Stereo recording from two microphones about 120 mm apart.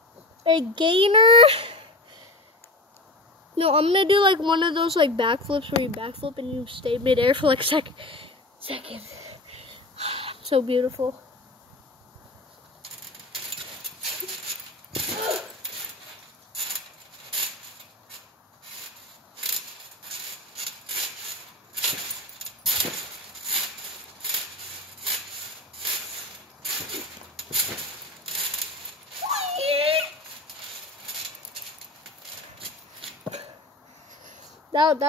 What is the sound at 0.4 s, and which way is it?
Speech, 40° right (ahead or behind).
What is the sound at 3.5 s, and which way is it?
Speech, 55° right (ahead or behind).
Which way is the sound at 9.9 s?
60° right (ahead or behind).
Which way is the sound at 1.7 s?
40° right (ahead or behind).